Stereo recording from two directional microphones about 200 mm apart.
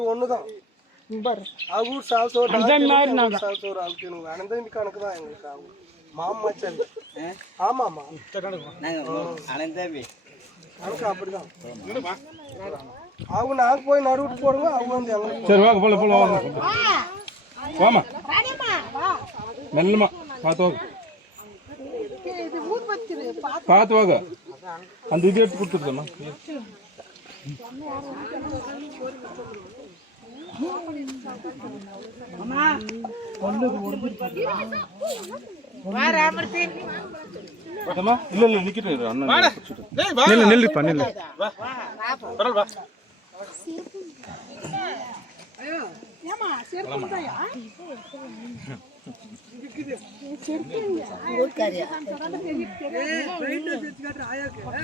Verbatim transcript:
ஒண்ணுதான் பாரு ஆகூர் சால்சோ டான் மாதிரி நான் சால்சோ ரால்கேனு அனந்த இந்த கணக்கு தான் எங்களுக்கு ஆகும் மாமச்சன் ஆமா ஆமா இந்த கணக்கு நாங்க அனந்தவே கணக்கு அப்படிதான் என்னப்பா அவங்க நாங்க போய் நடுவுட்டு போடுங்க அவங்க வந்து எங்க சரி வாங்க போல போல வாங்க வாமா ராணிமா வா மெல்லமா பாத்து வாங்க இது ஊர் பத்திரு பாத்து வாங்க அந்த இது எடுத்து கொடுத்துறேம்மா அம்மா ஒண்ணுக்கு ஒண்ணு வா ராமர்த்தி அம்மா இல்ல இல்ல நிக்கிட்டு இரு அண்ணா டேய் வா நில்லு நில்லு பண்ணு நில்லு வா பரல் வா ஐயோ ஏமா சேர்க்குதாயா இதுக்குது சேர்க்குங்க ஓட்காரியா ஏய் ரைட் செட் காட்ற ஆயாக்கு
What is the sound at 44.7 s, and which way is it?
Speech, 35° right (ahead or behind).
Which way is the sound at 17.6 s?
40° right (ahead or behind).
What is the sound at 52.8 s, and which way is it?
Speech, 45° right (ahead or behind).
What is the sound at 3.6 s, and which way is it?
Speech, 15° right (ahead or behind).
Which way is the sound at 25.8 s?
35° right (ahead or behind).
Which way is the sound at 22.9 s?
30° right (ahead or behind).